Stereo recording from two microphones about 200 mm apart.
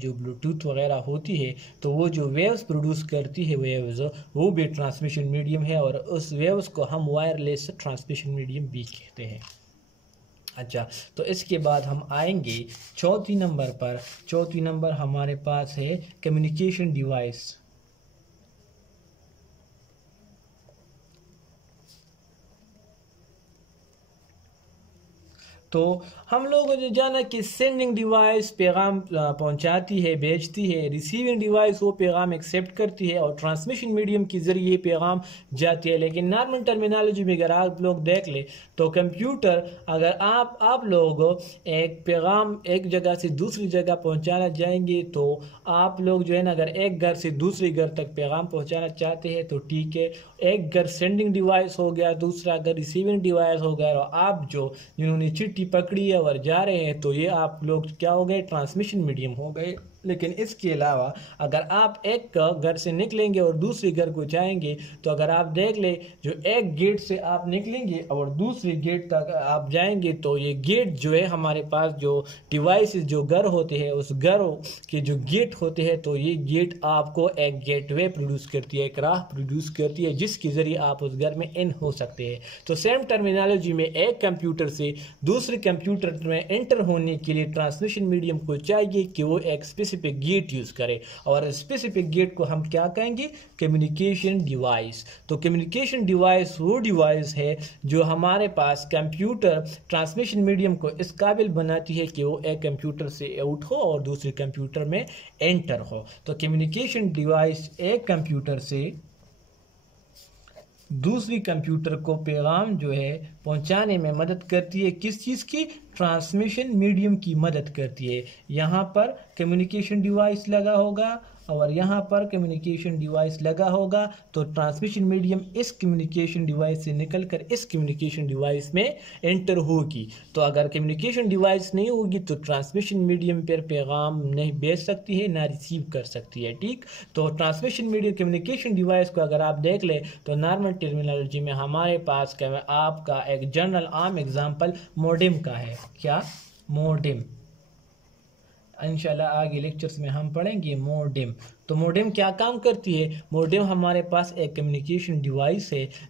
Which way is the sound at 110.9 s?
40° right (ahead or behind).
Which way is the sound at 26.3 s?
35° right (ahead or behind).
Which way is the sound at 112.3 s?
35° right (ahead or behind).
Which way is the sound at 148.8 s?
40° right (ahead or behind).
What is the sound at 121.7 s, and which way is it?
Speech, 40° right (ahead or behind).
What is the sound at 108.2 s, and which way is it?
Speech, 45° right (ahead or behind).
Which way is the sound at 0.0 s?
30° right (ahead or behind).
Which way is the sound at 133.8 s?
25° right (ahead or behind).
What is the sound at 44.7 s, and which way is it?
A man's voice, 30° right (ahead or behind).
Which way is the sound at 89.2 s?
30° right (ahead or behind).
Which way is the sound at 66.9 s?
35° right (ahead or behind).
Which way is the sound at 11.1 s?
35° right (ahead or behind).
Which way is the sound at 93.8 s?
35° right (ahead or behind).